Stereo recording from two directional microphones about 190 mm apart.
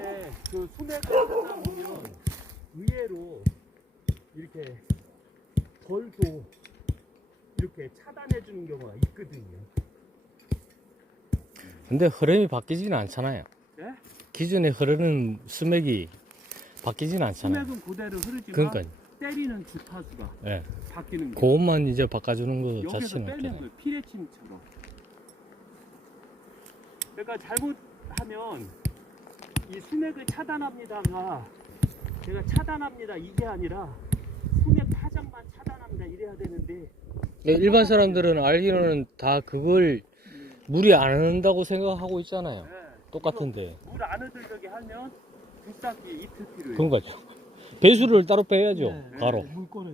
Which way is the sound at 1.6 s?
15° right (ahead or behind).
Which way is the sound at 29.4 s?
40° left (ahead or behind).